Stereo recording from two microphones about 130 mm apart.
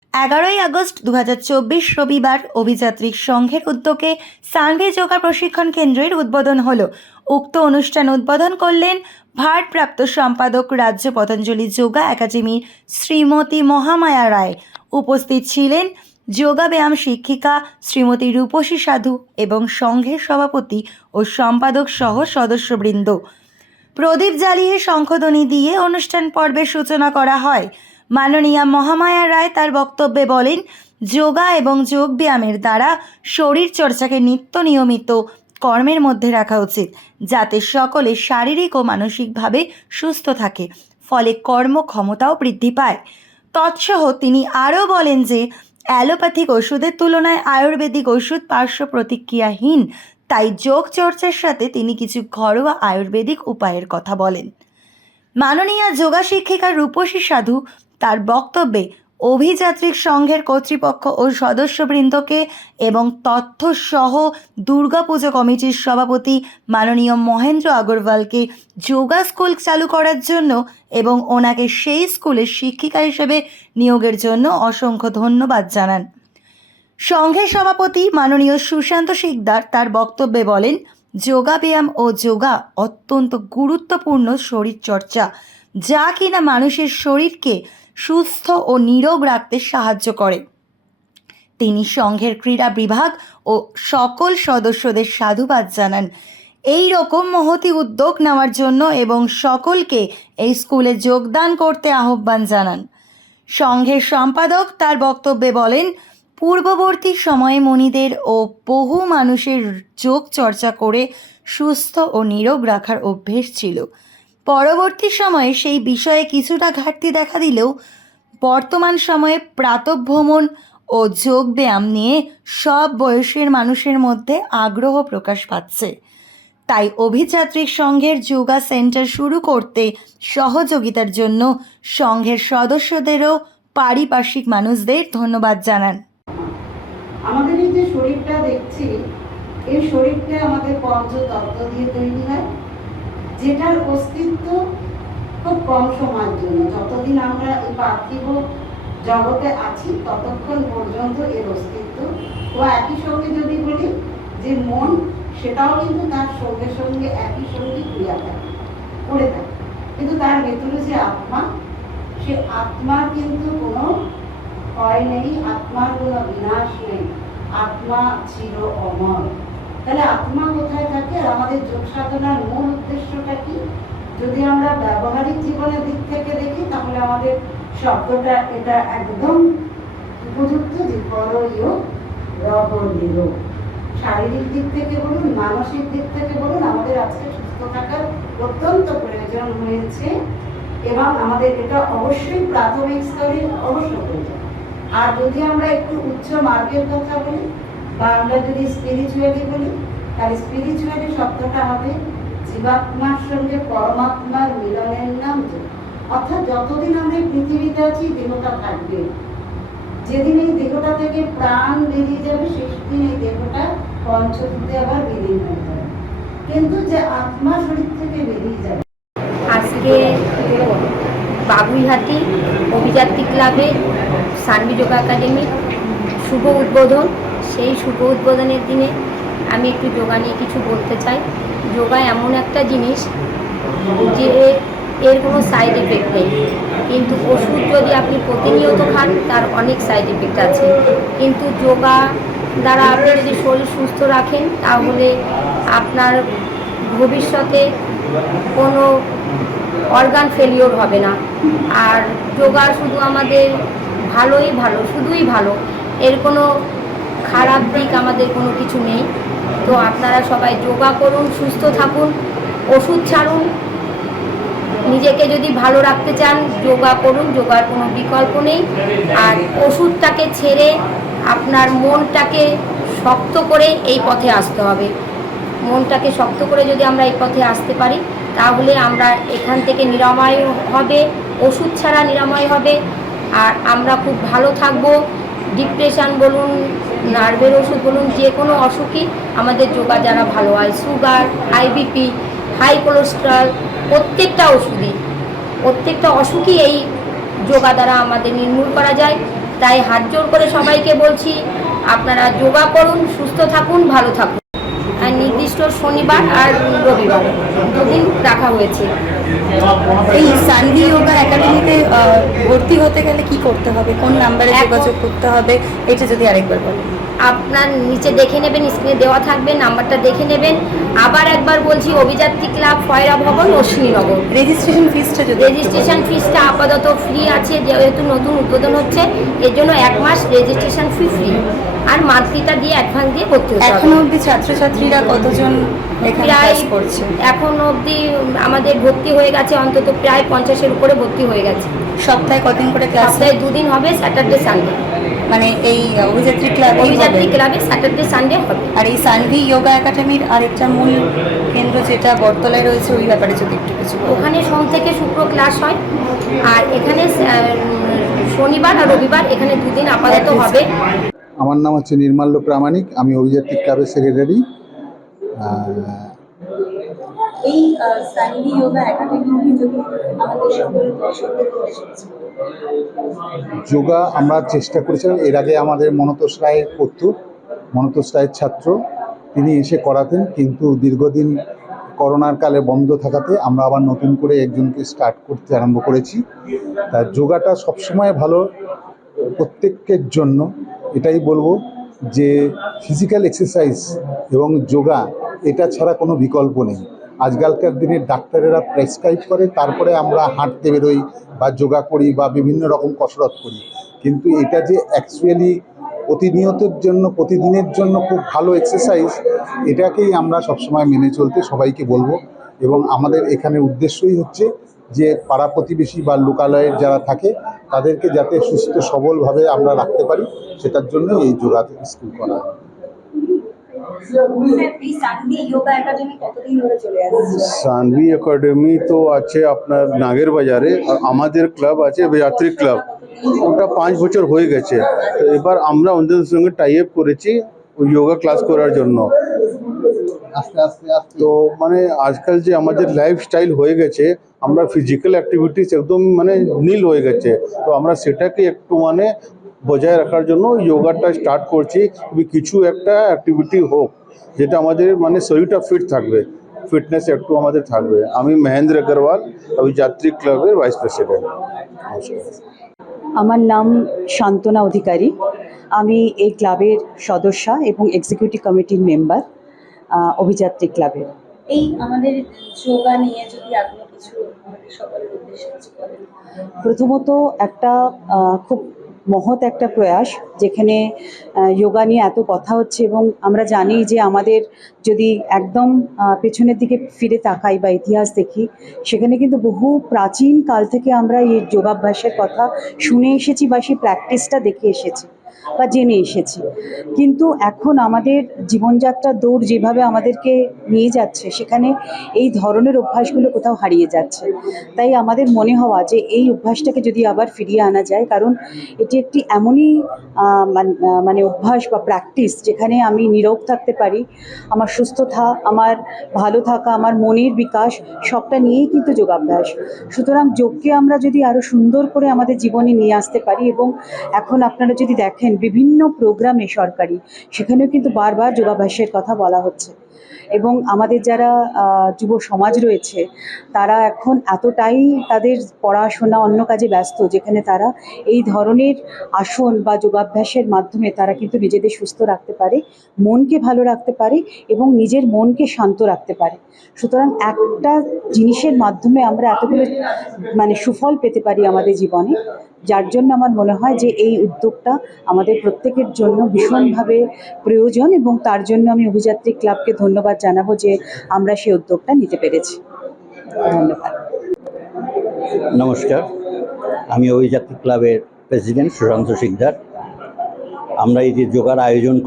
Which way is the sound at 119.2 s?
40° right (ahead or behind).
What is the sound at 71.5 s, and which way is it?
Speech, 20° right (ahead or behind).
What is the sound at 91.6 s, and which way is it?
Speech, 25° right (ahead or behind).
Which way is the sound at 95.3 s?
30° right (ahead or behind).